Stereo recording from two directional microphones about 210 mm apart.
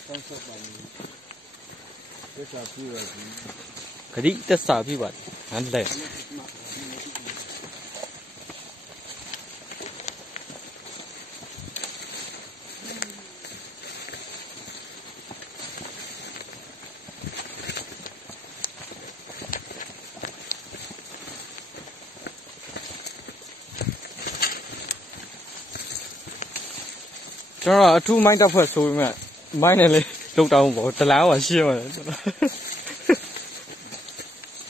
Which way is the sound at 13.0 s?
45° left (ahead or behind).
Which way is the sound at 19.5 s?
40° left (ahead or behind).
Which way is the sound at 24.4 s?
45° left (ahead or behind).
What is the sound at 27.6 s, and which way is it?
Speech, centre (ahead or behind).